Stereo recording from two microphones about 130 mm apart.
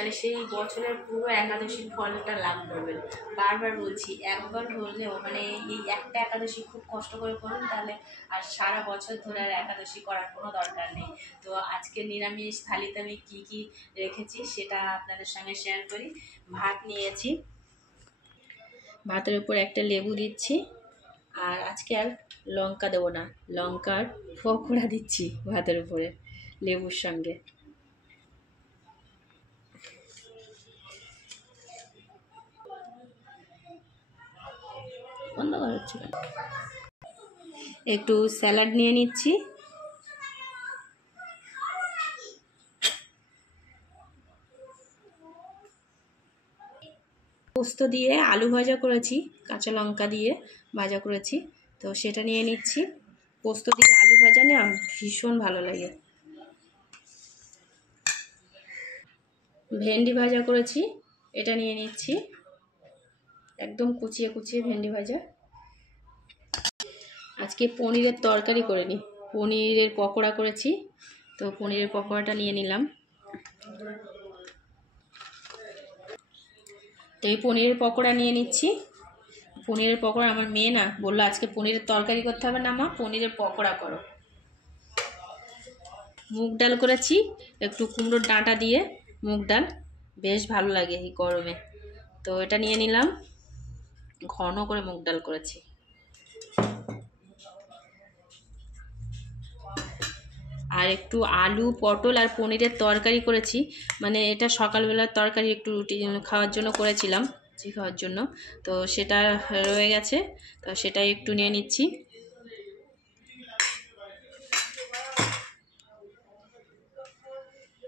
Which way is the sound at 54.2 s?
80° left.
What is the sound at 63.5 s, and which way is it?
Speech, 30° left (ahead or behind).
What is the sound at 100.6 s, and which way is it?
A woman's voice, 50° left (ahead or behind).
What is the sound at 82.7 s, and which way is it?
Speech, 65° left (ahead or behind).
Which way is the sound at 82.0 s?
85° left.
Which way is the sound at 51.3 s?
70° left (ahead or behind).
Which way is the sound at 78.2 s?
85° left.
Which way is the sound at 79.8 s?
60° left (ahead or behind).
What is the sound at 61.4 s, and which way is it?
Speech, 30° left (ahead or behind).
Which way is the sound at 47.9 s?
65° left (ahead or behind).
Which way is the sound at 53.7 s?
90° left.